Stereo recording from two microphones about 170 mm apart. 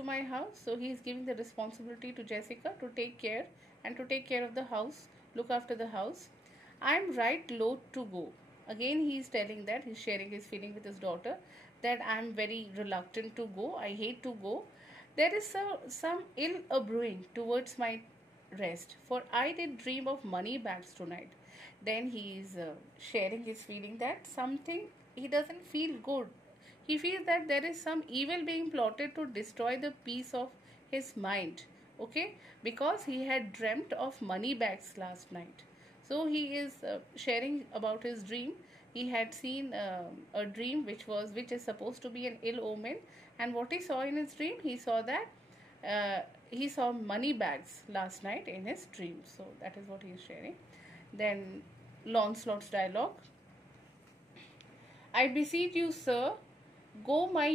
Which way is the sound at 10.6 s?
20° right (ahead or behind).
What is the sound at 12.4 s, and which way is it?
A woman's voice, 50° right (ahead or behind).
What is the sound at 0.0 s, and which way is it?
A woman's voice, 5° left (ahead or behind).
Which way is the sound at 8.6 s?
55° right (ahead or behind).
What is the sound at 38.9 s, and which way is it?
A woman's voice, centre (ahead or behind).